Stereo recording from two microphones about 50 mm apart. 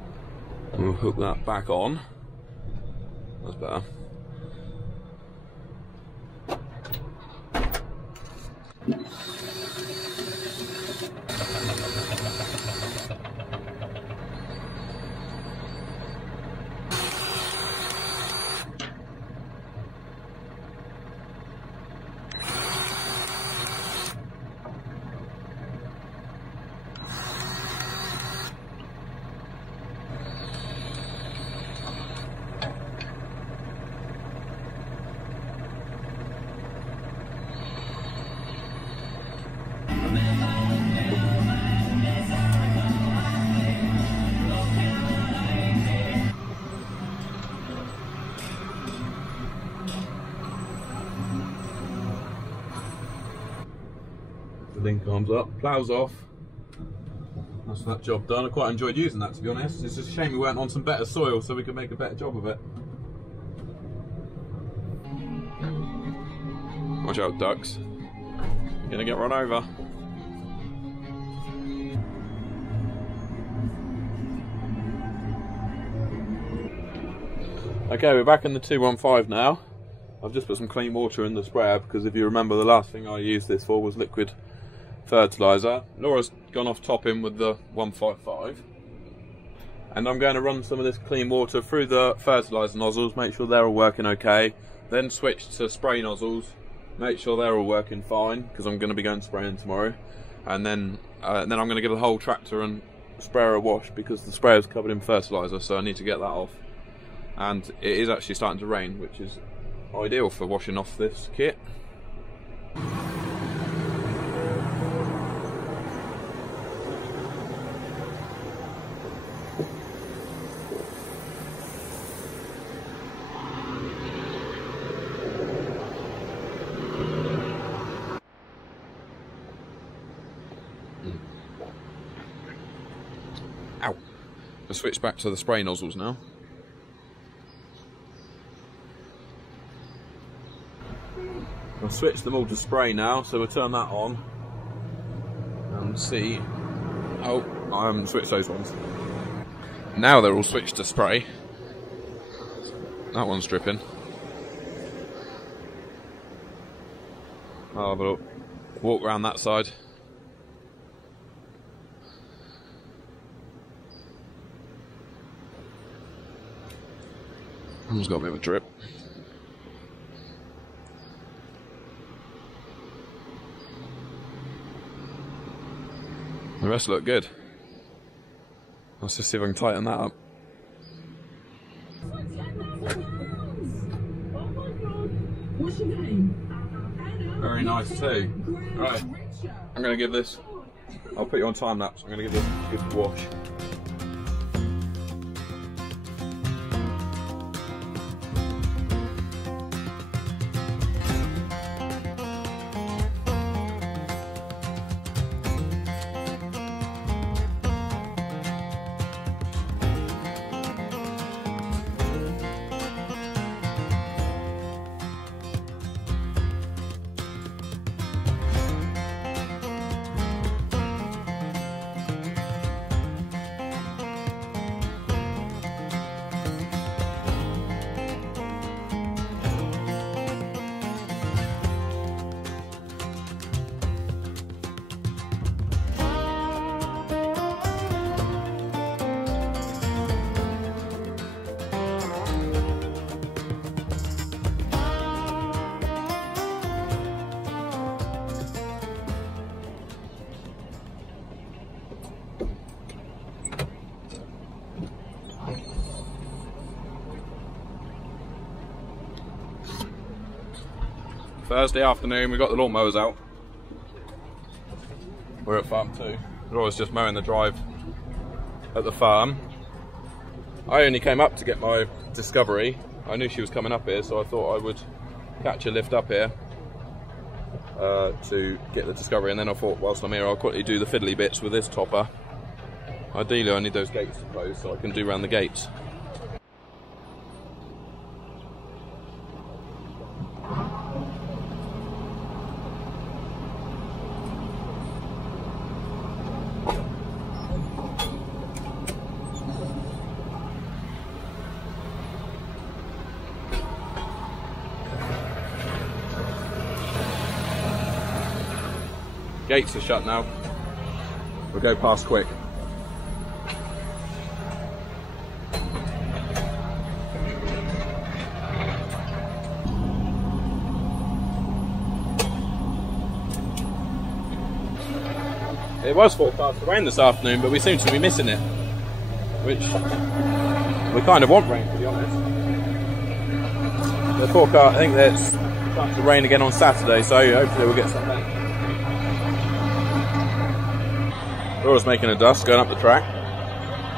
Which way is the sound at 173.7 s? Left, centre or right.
Centre.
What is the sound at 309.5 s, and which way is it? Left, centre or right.
Speech, centre.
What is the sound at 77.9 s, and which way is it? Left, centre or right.
Speech, left.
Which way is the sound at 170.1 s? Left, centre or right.
Left.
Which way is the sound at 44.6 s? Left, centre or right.
Left.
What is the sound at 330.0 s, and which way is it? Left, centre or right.
Vehicle, centre.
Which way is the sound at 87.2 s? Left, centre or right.
Left.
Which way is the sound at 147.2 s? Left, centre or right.
Right.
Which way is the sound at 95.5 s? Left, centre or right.
Centre.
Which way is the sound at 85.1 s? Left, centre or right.
Left.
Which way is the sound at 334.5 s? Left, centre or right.
Left.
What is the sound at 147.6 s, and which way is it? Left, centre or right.
Speech, right.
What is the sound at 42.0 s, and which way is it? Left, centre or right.
Music, left.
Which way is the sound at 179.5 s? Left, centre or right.
Left.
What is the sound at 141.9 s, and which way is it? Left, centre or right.
Speech, right.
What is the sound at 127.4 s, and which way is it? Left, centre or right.
Vehicle, centre.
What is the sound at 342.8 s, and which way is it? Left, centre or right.
Speech, left.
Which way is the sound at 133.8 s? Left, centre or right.
Centre.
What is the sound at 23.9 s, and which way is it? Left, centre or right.
Vehicle, right.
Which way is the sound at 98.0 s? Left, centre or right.
Left.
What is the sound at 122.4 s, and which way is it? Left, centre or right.
Vehicle, right.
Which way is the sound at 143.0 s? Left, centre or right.
Right.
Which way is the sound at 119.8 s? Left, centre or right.
Right.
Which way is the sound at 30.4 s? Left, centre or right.
Left.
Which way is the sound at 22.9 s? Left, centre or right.
Right.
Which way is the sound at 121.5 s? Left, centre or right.
Right.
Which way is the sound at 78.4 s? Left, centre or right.
Left.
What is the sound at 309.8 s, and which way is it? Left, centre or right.
Speech, right.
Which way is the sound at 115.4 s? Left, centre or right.
Centre.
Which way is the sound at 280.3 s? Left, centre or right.
Left.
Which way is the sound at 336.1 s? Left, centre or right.
Left.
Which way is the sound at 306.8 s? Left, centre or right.
Centre.